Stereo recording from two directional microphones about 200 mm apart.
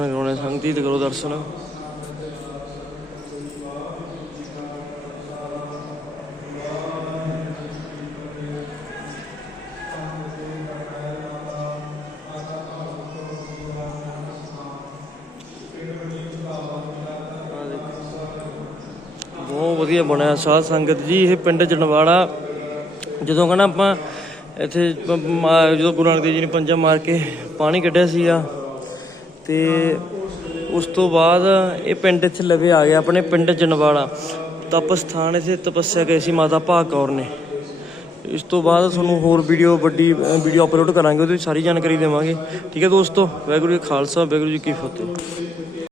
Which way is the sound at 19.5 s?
Centre (ahead or behind).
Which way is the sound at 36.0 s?
5° right (ahead or behind).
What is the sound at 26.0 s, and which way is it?
A man's voice, 25° right (ahead or behind).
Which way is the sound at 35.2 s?
30° right (ahead or behind).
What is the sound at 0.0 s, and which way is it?
A man's voice, 5° right (ahead or behind).